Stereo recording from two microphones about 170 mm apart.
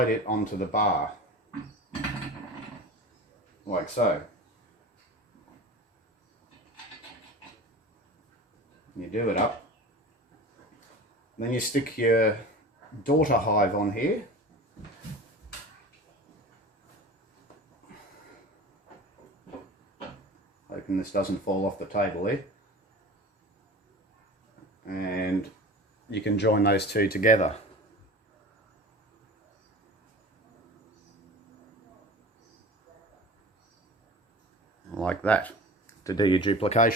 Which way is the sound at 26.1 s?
90° left.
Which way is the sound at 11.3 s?
55° left (ahead or behind).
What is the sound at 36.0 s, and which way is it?
Speech, 20° left (ahead or behind).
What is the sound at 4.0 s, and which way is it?
Speech, 50° left (ahead or behind).